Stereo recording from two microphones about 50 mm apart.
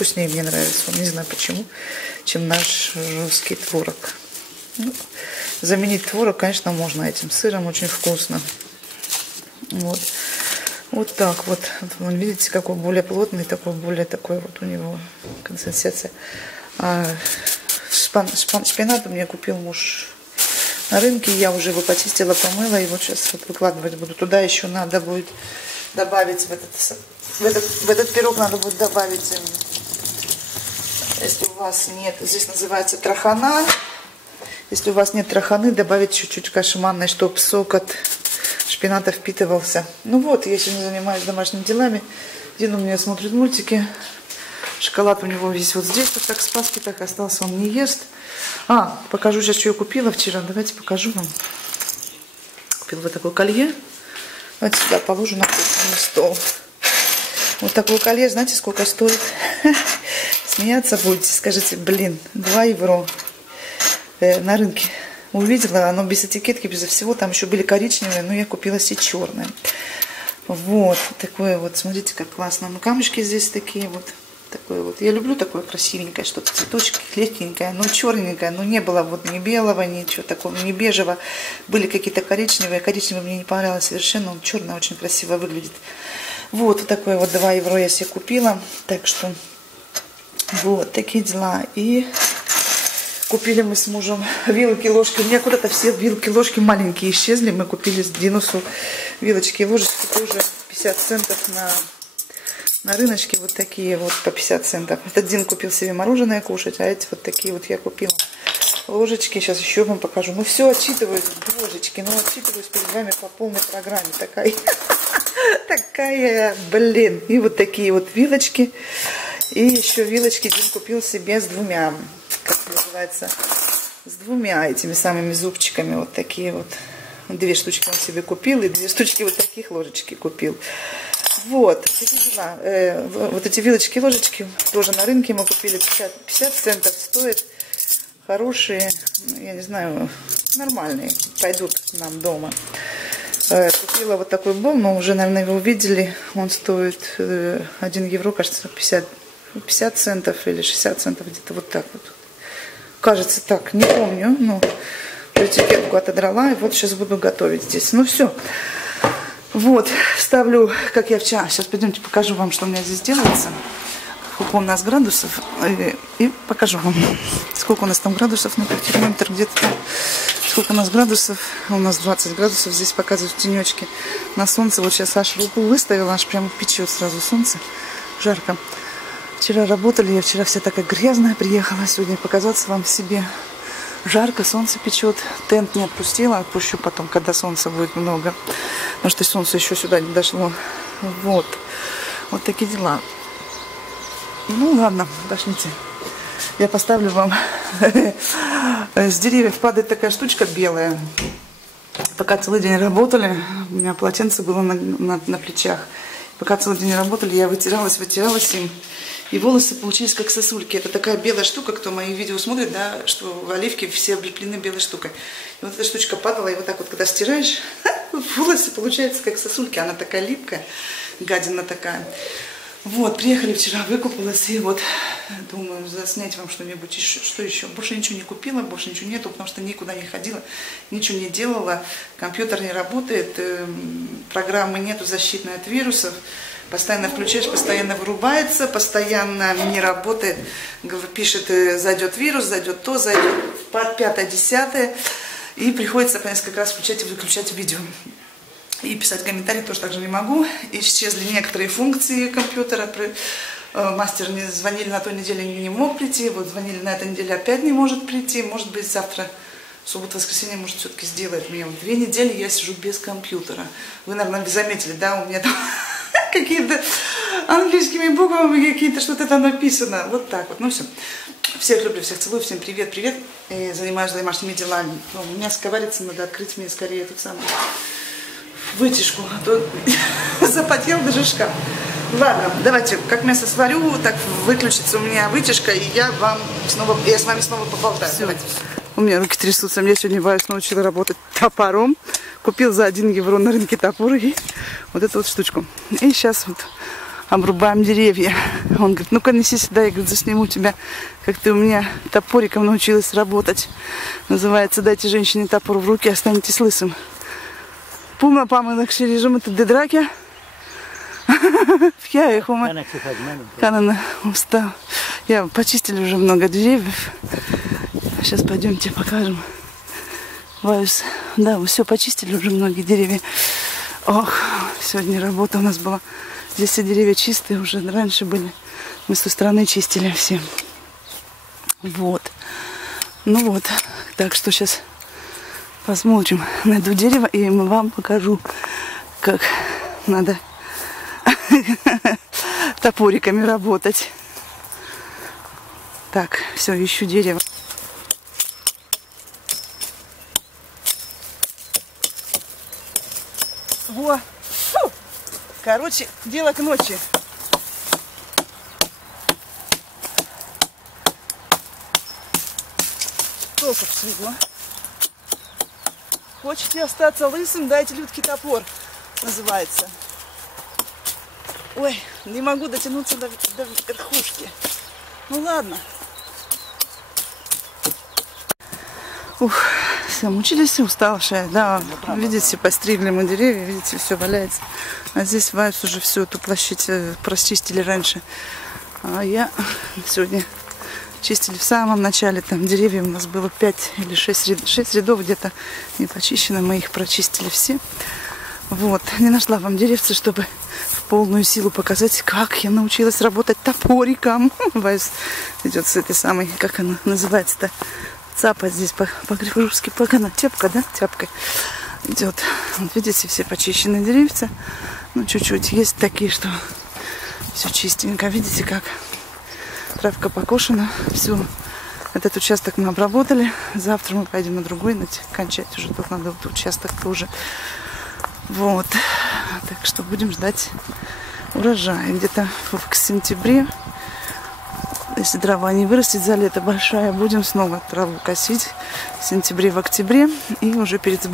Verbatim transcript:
Вкуснее мне нравится, не знаю почему, чем наш русский творог. Ну, заменить творог, конечно, можно этим сыром, очень вкусно. Вот, вот так вот. Вон, видите, какой более плотный, такой более такой вот у него консистенция. А шпан, шпан, шпинат у меня купил муж на рынке, я уже его почистила, помыла, и вот сейчас вот выкладывать буду. Туда еще надо будет добавить в этот, в этот, в этот пирог надо будет добавить. Если у вас нет, здесь называется трахана. Если у вас нет траханы, добавить чуть-чуть каши манной, чтобы сок от шпината впитывался. Ну вот, я сегодня занимаюсь домашними делами. Дин у меня смотрит мультики. Шоколад у него весь вот здесь, вот так с Пасхи так остался, он не ест. А, покажу сейчас, что я купила вчера. Давайте покажу вам. Купила вот такое колье. Вот сюда положу на кухонный стол. Вот такое колье, знаете, сколько стоит? Смеяться будете, скажите, блин, два евро э, на рынке. Увидела, оно без этикетки, безо всего, там еще были коричневые, но я купила все черные. Вот, такое вот, смотрите, как классно. Ну, камешки здесь такие вот, такое вот. Я люблю такое красивенькое, что-то цветочки, легкенькое, но черненькое, но не было вот ни белого, ничего такого, ни бежевого. Были какие-то коричневые, коричневый мне не понравилось совершенно, он черный, очень красиво выглядит. Вот, вот такое вот два евро я себе купила, так что... Вот такие дела. И купили мы с мужем вилки, ложки. У меня куда-то все вилки, ложки маленькие исчезли. Мы купили с Динусу вилочки и ложечки тоже пятьдесят центов на, на рыночке. Вот такие вот по пятьдесят центов. Этот Дин купил себе мороженое кушать, а эти вот такие вот я купила ложечки. Сейчас еще вам покажу. Ну все, отчитываюсь, ложечки. Ну отчитываюсь перед вами по полной программе. Такая, такая, блин. И вот такие вот вилочки. И еще вилочки Дин купил себе с двумя, как называется, с двумя этими самыми зубчиками. Вот такие вот. Две штучки он себе купил, и две штучки вот таких ложечки купил. Вот, такие дела. Э, вот эти вилочки и ложечки тоже на рынке мы купили. пятьдесят центов стоят. Хорошие, я не знаю, нормальные. Пойдут нам дома. Купила вот такой бол, но уже, наверное, вы увидели. Он стоит один евро, кажется, пятьдесят, пятьдесят центов или шестьдесят центов, где-то вот так вот. Кажется так, не помню, но этикетку отодрала, и вот сейчас буду готовить здесь. Ну все. Вот, ставлю, как я вчера. Сейчас пойдемте покажу вам, что у меня здесь делается. Сколько у нас градусов. И, и покажу вам, сколько у нас там градусов на термометр, где-то там. Сколько у нас градусов? У нас двадцать градусов. Здесь показывают тенечки на солнце. Вот сейчас аж руку выставила, аж прямо печет сразу солнце. Жарко. Вчера работали, я вчера вся такая грязная приехала. Сегодня показаться вам в себе. Жарко, солнце печет. Тент не отпустила, отпущу потом, когда солнца будет много. Потому что солнце еще сюда не дошло. Вот. Вот такие дела. Ну ладно, пошлите. Я поставлю вам. С деревьев падает такая штучка белая. Пока целый день работали, у меня полотенце было на, на, на плечах. Пока целый день работали, я вытиралась, вытиралась им. И волосы получились как сосульки. Это такая белая штука, кто мои видео смотрит, да, что в оливке все облеплены белой штукой. И вот эта штучка падала, и вот так вот, когда стираешь, волосы получаются как сосульки. Она такая липкая, гадина такая. Вот, приехали вчера, выкупалась, и вот думаю заснять вам что-нибудь еще. Что еще? Больше ничего не купила, больше ничего нету, потому что никуда не ходила, ничего не делала. Компьютер не работает, программы нету защитной от вирусов. Постоянно включаешь, постоянно вырубается, постоянно не работает. Пишет, зайдет вирус, зайдет то, зайдет под пятое, десятое. И приходится по несколько раз включать и выключать видео. И писать комментарии тоже так же не могу. Исчезли некоторые функции компьютера. Мастер не звонили на той неделе, не мог прийти. Вот звонили на этой неделе, опять не может прийти. Может быть, завтра, в субботу, воскресенье, может, все-таки сделает мне. Вот две недели я сижу без компьютера. Вы, наверное, заметили, да, у меня там какие-то английскими буквами какие-то что-то там написано. Вот так вот. Ну все. Всех люблю, всех целую. Всем привет, привет. И занимаюсь домашними делами. Ну, у меня сковорится, надо открыть мне скорее тут самую вытяжку. А то запотел даже шкаф. Ладно, давайте, как мясо сварю, так выключится у меня вытяжка, и я вам снова, я с вами снова поболтаю. У меня руки трясутся, меня сегодня Вайс научила работать топором. Купил за один евро на рынке топор и вот эту вот штучку. И сейчас вот обрубаем деревья. Он говорит, ну-ка неси сюда, я говорю, засниму тебя, как ты у меня топориком научилась работать. Называется, дайте женщине топор в руки, останетесь лысым. Пума памянок шережем это дедраки. Я их ума. Канана устал. Я почистили уже много деревьев. Сейчас пойдемте покажем. Вайс. Да, мы все почистили уже многие деревья. Ох, сегодня работа у нас была. Здесь все деревья чистые уже раньше были. Мы с той стороны чистили все. Вот. Ну вот. Так что сейчас посмотрим. Найду дерево и вам покажу, как надо топориками работать. Так, все, ищу дерево. Во! Фу! Короче, дело к ночи. Толку всего. Хочете остаться лысым, дайте Людке топор, называется. Ой, не могу дотянуться до, до верхушки. Ну ладно. Ух, все, мучились, уставшие. Да, видите, постригли мы деревья, видите, все валяется. А здесь Вайс уже всю эту площадь прочистили раньше. А я сегодня чистили в самом начале. Там деревьев у нас было пять или шесть рядов, шесть рядов где-то не почищено. Мы их прочистили все. Вот, не нашла вам деревца, чтобы в полную силу показать, как я научилась работать топориком. Вайс идет с этой самой, как она называется-то, цапать здесь по-русски, по по тяпка, да, тяпкой идет. Вот видите, все почищенные деревья. Ну, чуть-чуть есть такие, что все чистенько. Видите, как травка покошена. Все, этот участок мы обработали. Завтра мы пойдем на другой, кончать уже. Тут надо вот участок тоже. Вот, так что будем ждать урожая. Где-то в сентябре, если дрова не вырастет за лето большая, будем снова траву косить в сентябре, в октябре и уже перед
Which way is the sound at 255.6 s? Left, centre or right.
Centre.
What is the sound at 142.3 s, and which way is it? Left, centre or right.
Speech, right.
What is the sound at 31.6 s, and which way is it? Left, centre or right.
Speech, left.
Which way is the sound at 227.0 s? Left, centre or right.
Right.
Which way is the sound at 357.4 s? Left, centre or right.
Centre.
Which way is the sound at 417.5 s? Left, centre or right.
Centre.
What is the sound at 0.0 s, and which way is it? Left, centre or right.
Speech, centre.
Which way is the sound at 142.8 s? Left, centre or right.
Centre.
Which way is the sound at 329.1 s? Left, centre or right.
Centre.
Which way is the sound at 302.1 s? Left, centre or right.
Centre.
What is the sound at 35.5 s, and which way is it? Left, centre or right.
Speech, right.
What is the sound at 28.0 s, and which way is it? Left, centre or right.
Speech, centre.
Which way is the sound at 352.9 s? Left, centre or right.
Centre.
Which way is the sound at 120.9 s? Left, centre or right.
Right.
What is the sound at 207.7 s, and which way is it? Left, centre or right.
Speech, left.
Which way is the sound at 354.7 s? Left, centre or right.
Centre.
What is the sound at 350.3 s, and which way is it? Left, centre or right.
Scissors, centre.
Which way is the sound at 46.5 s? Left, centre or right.
Centre.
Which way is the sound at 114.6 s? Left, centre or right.
Right.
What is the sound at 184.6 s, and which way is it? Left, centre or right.
Speech, centre.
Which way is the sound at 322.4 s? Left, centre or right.
Left.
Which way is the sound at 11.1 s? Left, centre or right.
Centre.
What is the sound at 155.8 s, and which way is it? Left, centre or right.
Speech, centre.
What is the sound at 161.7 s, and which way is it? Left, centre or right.
Speech, centre.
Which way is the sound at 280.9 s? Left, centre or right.
Centre.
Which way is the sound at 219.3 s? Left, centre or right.
Right.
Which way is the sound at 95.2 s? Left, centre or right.
Centre.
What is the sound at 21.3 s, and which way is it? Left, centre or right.
Speech, centre.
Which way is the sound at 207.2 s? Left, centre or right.
Left.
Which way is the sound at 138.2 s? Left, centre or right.
Centre.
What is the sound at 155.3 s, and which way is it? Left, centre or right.
Dishes, centre.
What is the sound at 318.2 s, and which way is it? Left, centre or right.
Speech, centre.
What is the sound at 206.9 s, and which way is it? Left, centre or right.
Speech, left.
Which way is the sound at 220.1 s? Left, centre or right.
Centre.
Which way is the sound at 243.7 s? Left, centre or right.
Left.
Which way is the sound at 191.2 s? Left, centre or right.
Centre.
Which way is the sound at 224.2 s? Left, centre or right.
Right.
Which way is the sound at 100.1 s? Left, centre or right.
Right.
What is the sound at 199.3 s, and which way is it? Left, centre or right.
Speech, right.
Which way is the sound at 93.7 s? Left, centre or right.
Right.